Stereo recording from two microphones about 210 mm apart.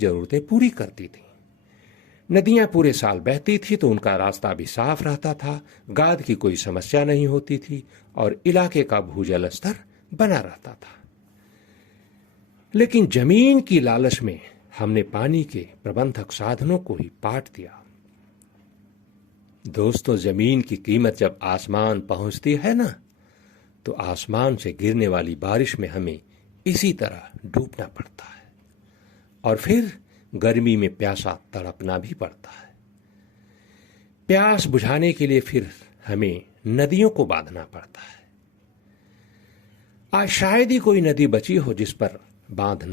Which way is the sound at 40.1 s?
55° left (ahead or behind).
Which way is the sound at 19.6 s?
55° left (ahead or behind).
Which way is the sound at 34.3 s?
55° left (ahead or behind).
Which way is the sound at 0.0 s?
55° left (ahead or behind).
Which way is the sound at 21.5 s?
55° left (ahead or behind).